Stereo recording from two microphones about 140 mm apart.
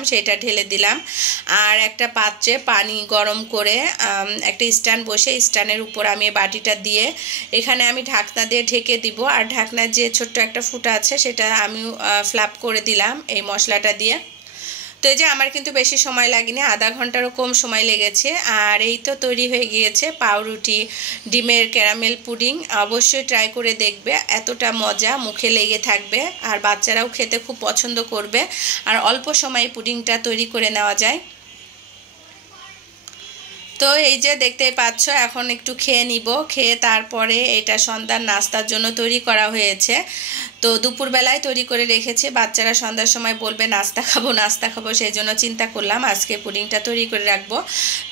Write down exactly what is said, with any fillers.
সেটা ঢেলে দিলাম। আর একটা পাত্রে পানি গরম করে একটা স্ট্যান্ড বসে স্ট্যান্ডের উপর আমি বাটিটা দিয়ে এখানে আমি ঢাকনা দিয়ে ঢেকে দিব। আর ঢাকনার যে ছোট্ট একটা ফুটা আছে সেটা আমি ফ্ল্যাপ করে দিলাম এই মশলাটা দিয়ে। তো এই যে আমার কিন্তু বেশি সময় লাগেনি, আধা ঘন্টারও কম সময় লেগেছে। আর এই তো তৈরি হয়ে গিয়েছে পাউরুটি ডিমের ক্যারামেল পুডিং। অবশ্যই ট্রাই করে দেখবে, এতটা মজা, মুখে লেগে থাকবে আর বাচ্চারাও খেতে খুব পছন্দ করবে। আর অল্প সময়ে পুডিংটা তৈরি করে নেওয়া যায়। তো এই যে দেখতেই পাচ্ছ, এখন একটু খেয়ে নিব, খেয়ে তারপরে এটা সন্ধ্যার নাস্তার জন্য তৈরি করা হয়েছে। তো দুপুরবেলায় তৈরি করে রেখেছি, বাচ্চারা সন্ধ্যার সময় বলবে নাস্তা খাবো নাস্তা খাবো, সেই জন্য চিন্তা করলাম আজকে পুডিংটা তৈরি করে রাখবো।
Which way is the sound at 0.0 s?
15° right (ahead or behind).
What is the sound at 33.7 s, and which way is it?
A woman's voice, 10° right (ahead or behind).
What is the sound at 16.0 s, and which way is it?
A woman's voice, 20° right (ahead or behind).